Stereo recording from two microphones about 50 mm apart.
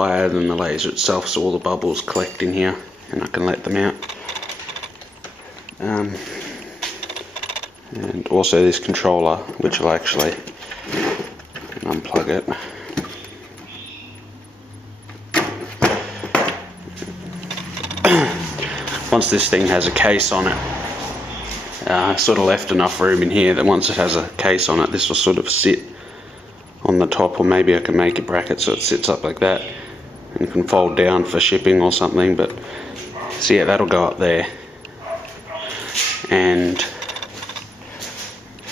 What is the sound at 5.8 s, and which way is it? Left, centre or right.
Speech, left.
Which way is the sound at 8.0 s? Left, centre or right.
Centre.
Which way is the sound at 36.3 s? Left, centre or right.
Centre.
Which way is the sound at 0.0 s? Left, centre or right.
Centre.